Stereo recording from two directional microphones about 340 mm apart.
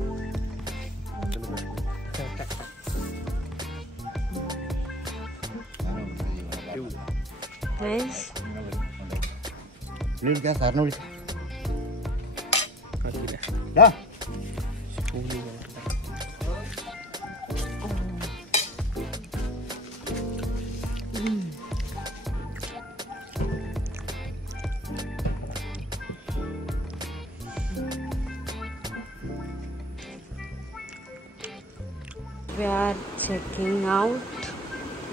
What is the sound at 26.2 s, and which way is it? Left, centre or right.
Music, centre.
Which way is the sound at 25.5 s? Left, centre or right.
Centre.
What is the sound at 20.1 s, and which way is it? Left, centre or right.
Music, centre.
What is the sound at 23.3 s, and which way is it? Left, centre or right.
Music, centre.